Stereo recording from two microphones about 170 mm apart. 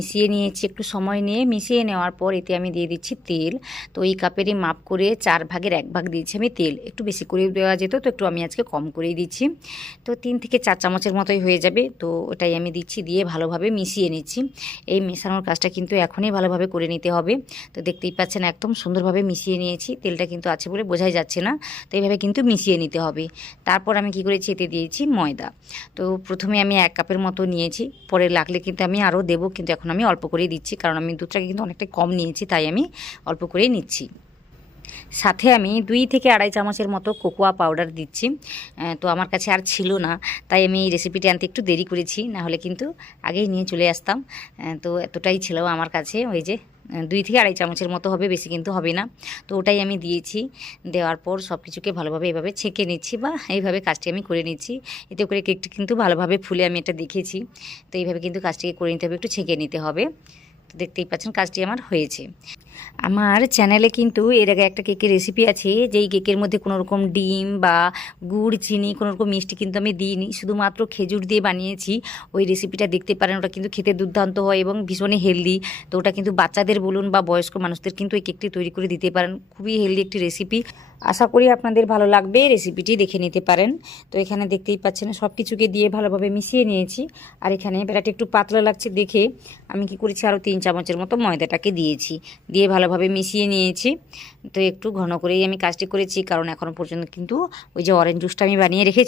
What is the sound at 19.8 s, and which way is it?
Speech, 10° left (ahead or behind).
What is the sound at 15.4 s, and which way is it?
A woman's voice, 25° left (ahead or behind).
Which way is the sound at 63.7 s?
15° left (ahead or behind).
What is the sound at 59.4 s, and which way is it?
Speech, centre (ahead or behind).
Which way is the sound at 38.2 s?
10° left (ahead or behind).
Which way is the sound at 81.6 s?
5° left (ahead or behind).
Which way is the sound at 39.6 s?
20° left (ahead or behind).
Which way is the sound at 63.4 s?
35° left (ahead or behind).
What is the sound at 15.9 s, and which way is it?
Speech, 15° left (ahead or behind).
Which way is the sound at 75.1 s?
10° left (ahead or behind).